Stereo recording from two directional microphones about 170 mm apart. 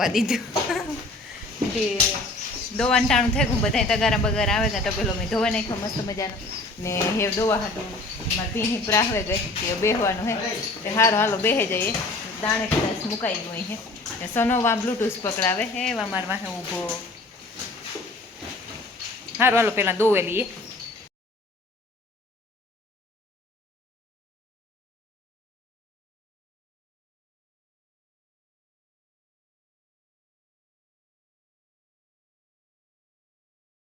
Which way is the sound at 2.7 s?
5° left (ahead or behind).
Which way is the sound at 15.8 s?
5° left (ahead or behind).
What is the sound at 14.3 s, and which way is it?
Speech, 15° left (ahead or behind).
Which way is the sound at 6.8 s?
15° left (ahead or behind).